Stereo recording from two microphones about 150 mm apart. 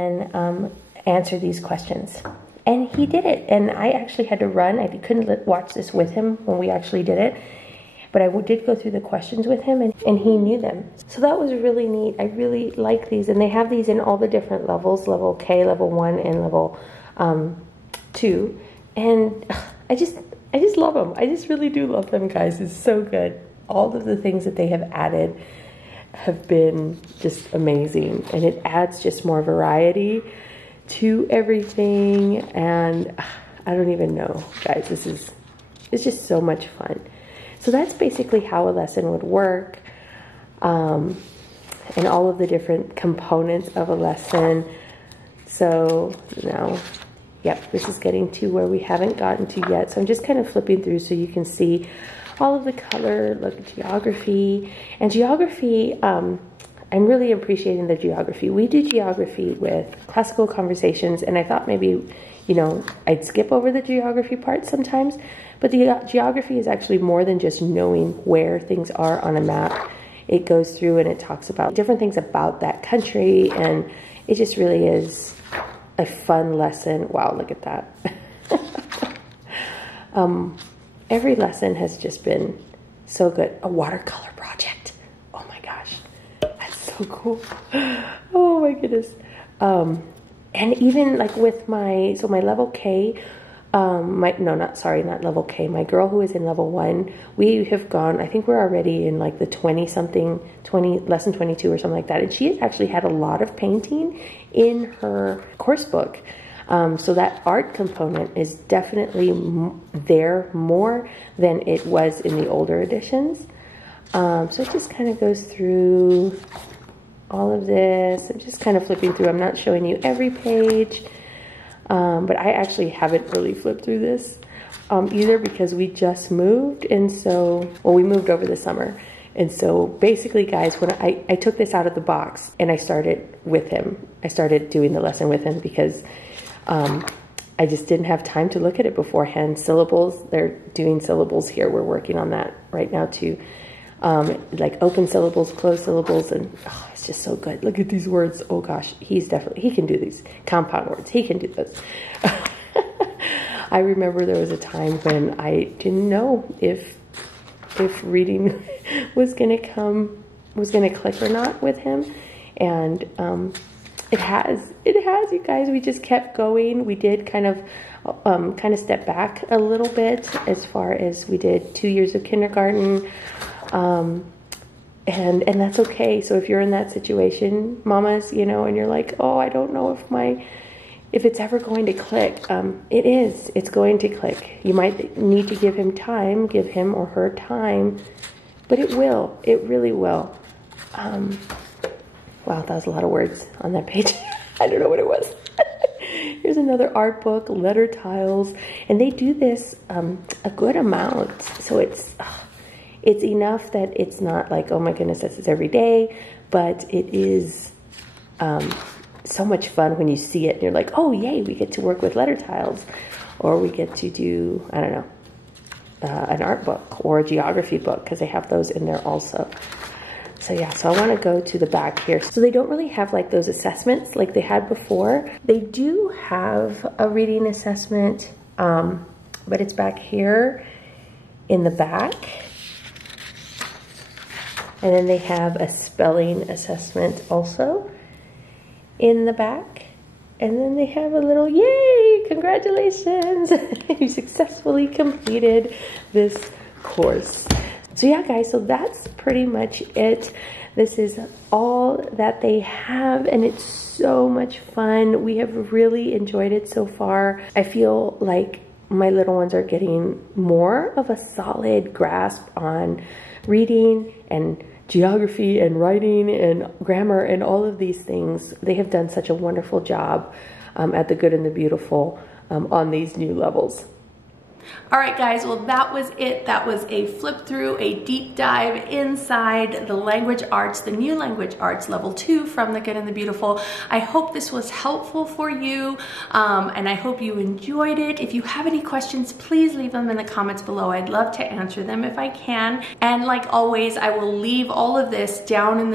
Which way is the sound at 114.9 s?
15° left (ahead or behind).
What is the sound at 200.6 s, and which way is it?
Speech, 10° right (ahead or behind).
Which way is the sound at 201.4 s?
10° left (ahead or behind).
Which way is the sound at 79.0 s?
15° left (ahead or behind).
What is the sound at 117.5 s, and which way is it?
A woman's voice, 15° left (ahead or behind).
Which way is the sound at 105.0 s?
Centre (ahead or behind).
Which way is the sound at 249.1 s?
15° left (ahead or behind).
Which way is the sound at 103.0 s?
10° right (ahead or behind).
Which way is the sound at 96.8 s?
15° left (ahead or behind).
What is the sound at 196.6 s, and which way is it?
Speech, 15° left (ahead or behind).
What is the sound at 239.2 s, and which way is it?
A woman's voice, 15° left (ahead or behind).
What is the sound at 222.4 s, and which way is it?
Speech, 15° left (ahead or behind).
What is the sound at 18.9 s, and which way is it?
A woman's voice, 10° left (ahead or behind).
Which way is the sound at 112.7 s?
15° left (ahead or behind).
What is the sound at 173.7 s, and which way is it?
Speech, 15° left (ahead or behind).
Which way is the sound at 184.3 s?
10° right (ahead or behind).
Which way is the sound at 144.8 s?
10° right (ahead or behind).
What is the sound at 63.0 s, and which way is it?
A woman's voice, 10° left (ahead or behind).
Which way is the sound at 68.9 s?
10° right (ahead or behind).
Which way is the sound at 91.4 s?
10° left (ahead or behind).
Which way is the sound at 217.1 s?
10° left (ahead or behind).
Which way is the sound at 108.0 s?
10° left (ahead or behind).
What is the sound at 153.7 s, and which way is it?
Speech, 15° left (ahead or behind).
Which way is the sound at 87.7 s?
15° left (ahead or behind).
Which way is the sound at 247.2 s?
10° right (ahead or behind).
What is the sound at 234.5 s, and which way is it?
A woman's voice, 10° left (ahead or behind).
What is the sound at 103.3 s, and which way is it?
Speech, 10° left (ahead or behind).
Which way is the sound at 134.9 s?
10° right (ahead or behind).